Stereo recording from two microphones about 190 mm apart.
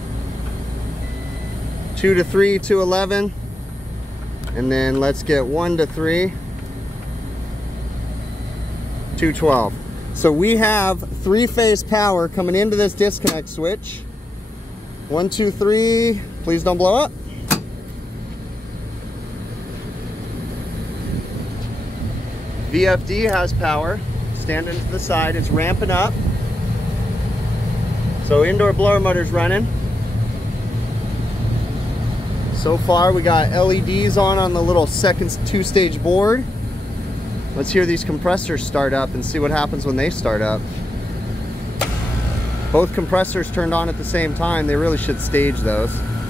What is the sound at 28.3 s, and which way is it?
Speech, 5° left (ahead or behind).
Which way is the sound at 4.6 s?
5° left (ahead or behind).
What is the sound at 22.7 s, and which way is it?
Speech, centre (ahead or behind).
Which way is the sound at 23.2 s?
5° left (ahead or behind).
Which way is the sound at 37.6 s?
5° left (ahead or behind).